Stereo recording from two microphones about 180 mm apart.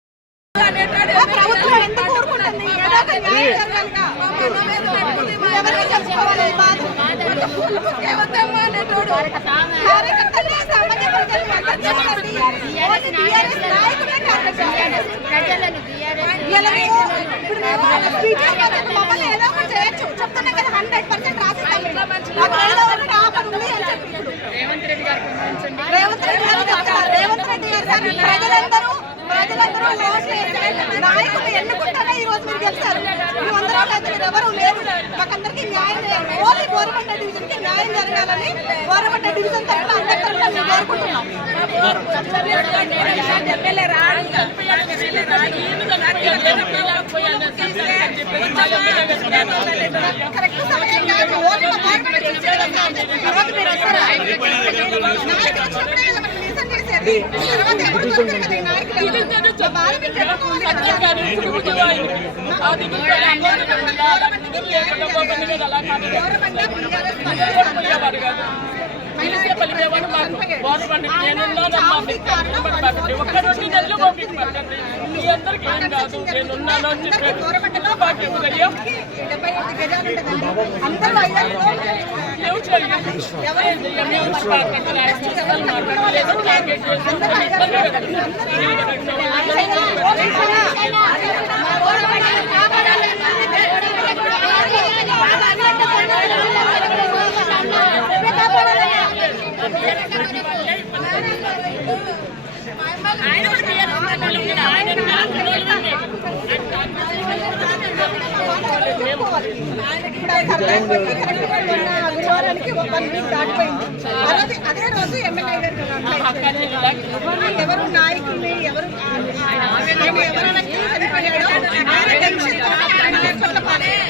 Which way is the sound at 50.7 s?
70° right (ahead or behind).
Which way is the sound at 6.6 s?
45° right (ahead or behind).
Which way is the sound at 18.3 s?
40° right (ahead or behind).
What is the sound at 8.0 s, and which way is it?
Speech, 55° right (ahead or behind).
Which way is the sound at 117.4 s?
70° right (ahead or behind).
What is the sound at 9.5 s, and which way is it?
Speech, 35° right (ahead or behind).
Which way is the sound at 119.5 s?
90° right.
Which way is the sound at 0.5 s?
60° right (ahead or behind).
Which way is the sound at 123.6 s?
85° right.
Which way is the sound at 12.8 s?
35° right (ahead or behind).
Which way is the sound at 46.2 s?
30° right (ahead or behind).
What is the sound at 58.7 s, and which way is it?
Speech, 60° right (ahead or behind).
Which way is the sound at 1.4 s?
45° right (ahead or behind).